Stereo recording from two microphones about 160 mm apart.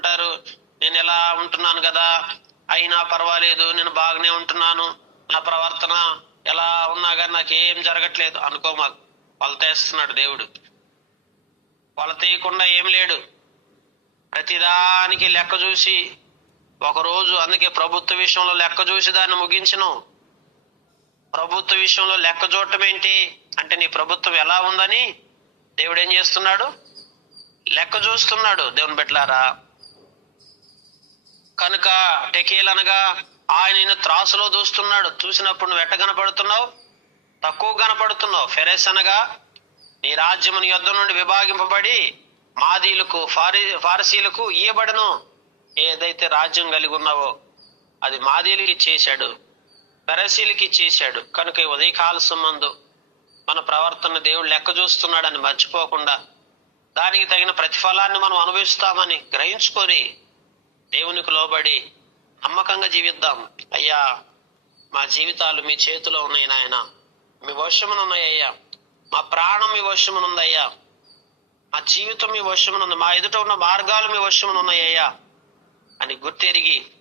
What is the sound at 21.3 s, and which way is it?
A man's voice, 55° right (ahead or behind).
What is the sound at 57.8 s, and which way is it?
A man's voice, 45° right (ahead or behind).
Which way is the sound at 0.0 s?
45° right (ahead or behind).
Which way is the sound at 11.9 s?
40° right (ahead or behind).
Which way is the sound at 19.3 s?
55° right (ahead or behind).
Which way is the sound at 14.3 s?
45° right (ahead or behind).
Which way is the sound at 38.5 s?
45° right (ahead or behind).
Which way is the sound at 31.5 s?
55° right (ahead or behind).